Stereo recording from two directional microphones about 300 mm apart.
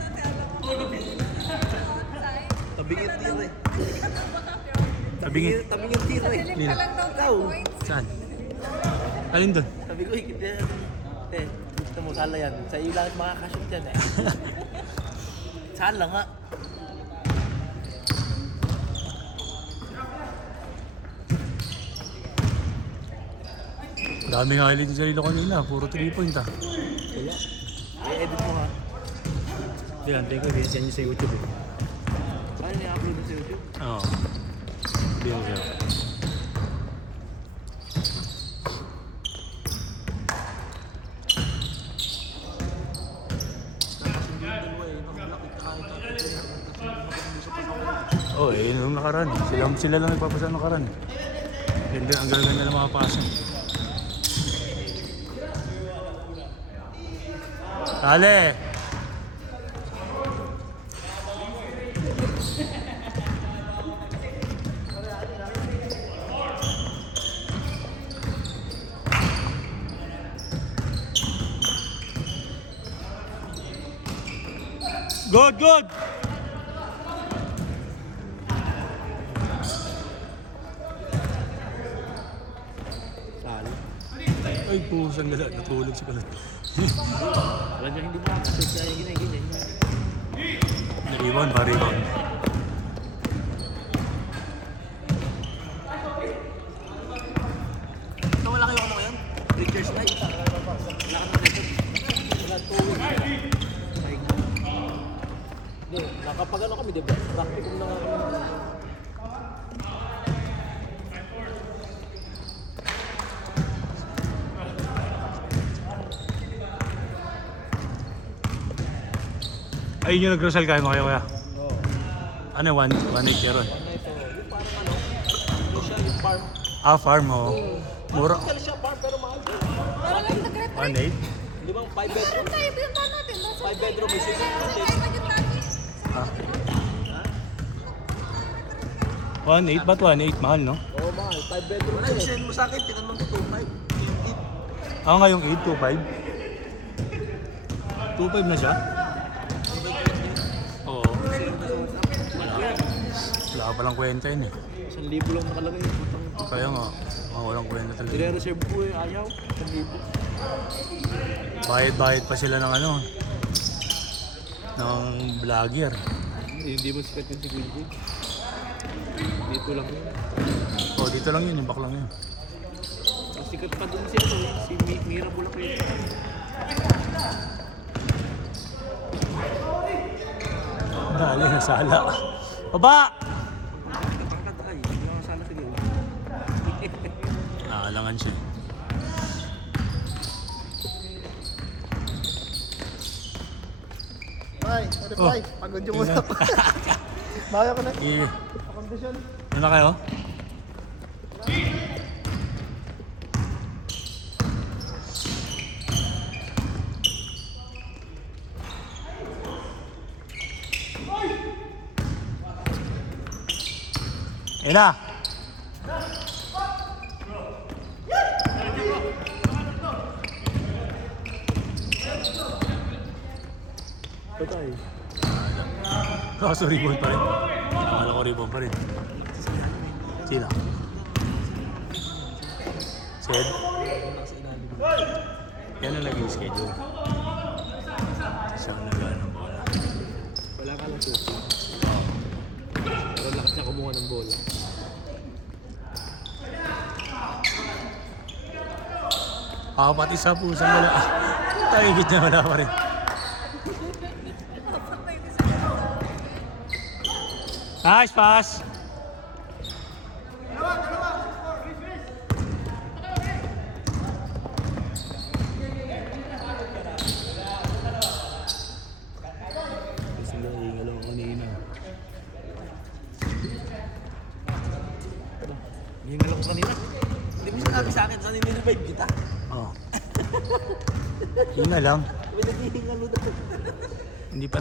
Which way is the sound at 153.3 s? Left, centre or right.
Centre.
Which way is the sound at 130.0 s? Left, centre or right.
Right.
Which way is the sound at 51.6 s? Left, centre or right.
Centre.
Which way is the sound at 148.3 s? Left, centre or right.
Centre.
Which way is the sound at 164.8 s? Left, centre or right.
Centre.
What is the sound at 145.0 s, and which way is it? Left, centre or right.
A man's voice, centre.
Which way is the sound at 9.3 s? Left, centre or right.
Right.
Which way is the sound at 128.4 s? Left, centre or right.
Centre.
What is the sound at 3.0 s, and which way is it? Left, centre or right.
Speech, right.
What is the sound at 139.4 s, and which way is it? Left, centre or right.
Speech, left.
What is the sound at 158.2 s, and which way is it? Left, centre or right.
Speech, right.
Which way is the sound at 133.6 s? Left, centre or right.
Centre.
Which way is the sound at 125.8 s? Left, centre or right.
Left.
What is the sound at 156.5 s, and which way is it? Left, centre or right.
Speech, centre.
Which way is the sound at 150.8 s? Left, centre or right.
Centre.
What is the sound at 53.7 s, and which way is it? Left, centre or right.
Basketball bounce, centre.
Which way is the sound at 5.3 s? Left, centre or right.
Centre.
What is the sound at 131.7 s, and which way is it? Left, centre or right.
Speech, centre.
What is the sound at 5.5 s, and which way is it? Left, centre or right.
Speech, right.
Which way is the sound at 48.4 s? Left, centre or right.
Centre.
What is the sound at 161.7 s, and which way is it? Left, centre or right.
Speech, centre.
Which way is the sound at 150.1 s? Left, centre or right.
Centre.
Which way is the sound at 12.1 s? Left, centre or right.
Right.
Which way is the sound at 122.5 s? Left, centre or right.
Centre.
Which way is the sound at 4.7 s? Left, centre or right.
Centre.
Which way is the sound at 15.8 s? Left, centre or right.
Right.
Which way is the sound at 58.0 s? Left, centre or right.
Centre.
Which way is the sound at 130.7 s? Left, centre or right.
Centre.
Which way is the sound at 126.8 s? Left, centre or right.
Centre.